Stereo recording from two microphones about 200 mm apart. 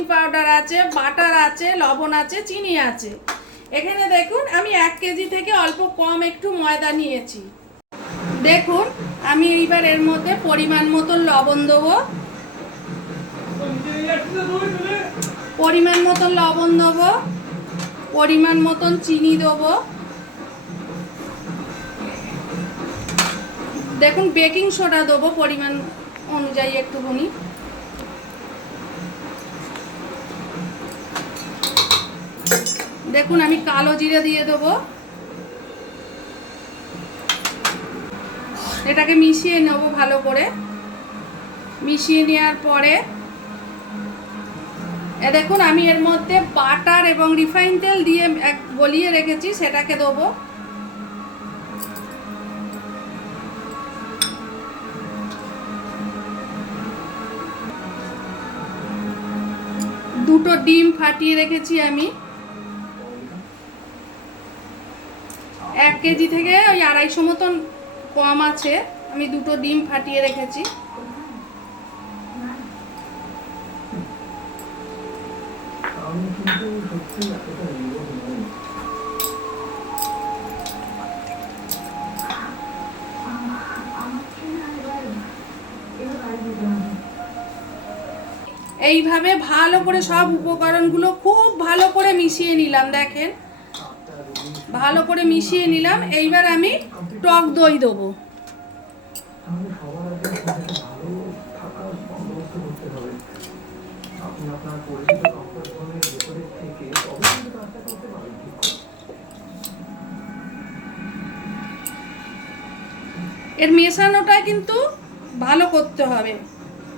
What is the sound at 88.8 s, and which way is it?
A woman's voice, 50° left (ahead or behind).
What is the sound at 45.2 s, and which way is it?
A woman's voice, 45° left (ahead or behind).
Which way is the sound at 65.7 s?
45° left (ahead or behind).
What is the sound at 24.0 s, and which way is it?
A woman's voice, 40° left (ahead or behind).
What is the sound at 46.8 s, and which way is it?
A man's voice, 45° left (ahead or behind).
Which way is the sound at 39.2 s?
45° left (ahead or behind).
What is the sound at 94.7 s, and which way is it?
A woman's voice, 50° left (ahead or behind).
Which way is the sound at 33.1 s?
50° left (ahead or behind).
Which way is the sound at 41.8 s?
50° left (ahead or behind).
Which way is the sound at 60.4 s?
45° left (ahead or behind).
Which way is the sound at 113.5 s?
50° left (ahead or behind).